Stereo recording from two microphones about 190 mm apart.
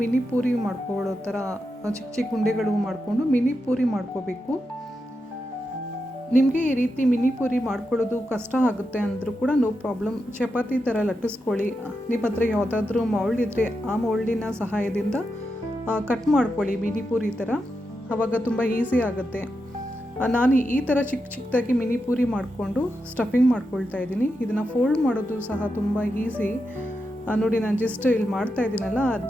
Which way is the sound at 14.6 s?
5° left (ahead or behind).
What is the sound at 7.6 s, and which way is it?
Speech, centre (ahead or behind).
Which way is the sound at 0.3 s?
5° left (ahead or behind).